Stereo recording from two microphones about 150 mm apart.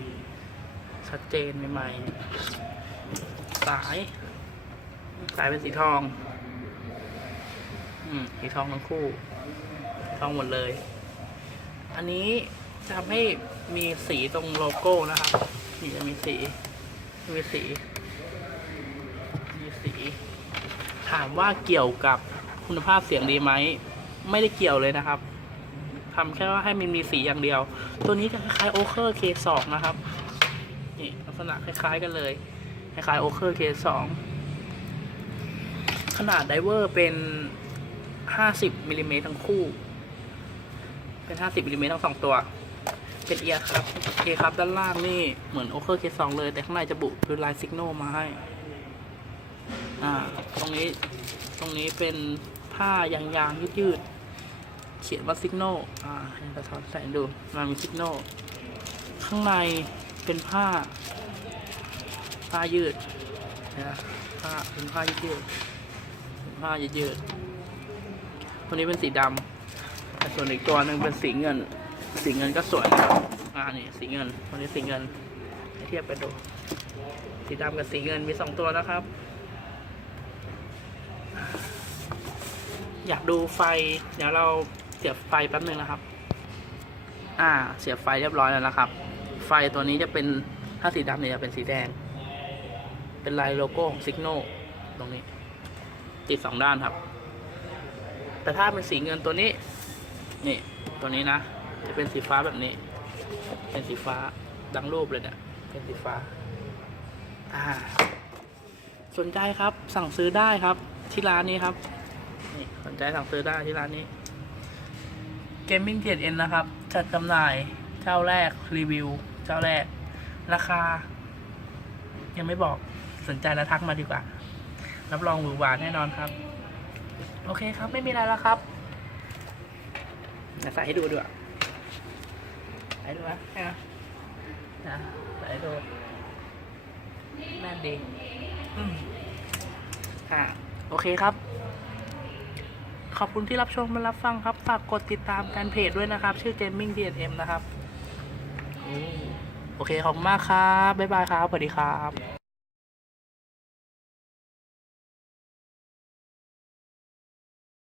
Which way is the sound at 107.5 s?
25° right (ahead or behind).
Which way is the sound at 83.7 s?
50° right (ahead or behind).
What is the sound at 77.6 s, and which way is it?
A man's voice, 25° right (ahead or behind).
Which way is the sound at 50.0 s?
35° right (ahead or behind).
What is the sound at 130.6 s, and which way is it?
Speech, 85° right.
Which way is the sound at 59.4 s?
40° right (ahead or behind).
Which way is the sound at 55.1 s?
35° right (ahead or behind).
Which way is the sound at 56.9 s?
25° right (ahead or behind).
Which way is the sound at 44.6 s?
30° right (ahead or behind).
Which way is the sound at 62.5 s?
30° right (ahead or behind).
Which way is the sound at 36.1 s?
30° right (ahead or behind).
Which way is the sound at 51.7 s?
40° right (ahead or behind).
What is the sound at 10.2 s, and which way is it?
Speech, 10° right (ahead or behind).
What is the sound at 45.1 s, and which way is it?
Speech, 40° right (ahead or behind).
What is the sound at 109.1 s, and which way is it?
Speech, 50° right (ahead or behind).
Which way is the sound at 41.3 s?
30° right (ahead or behind).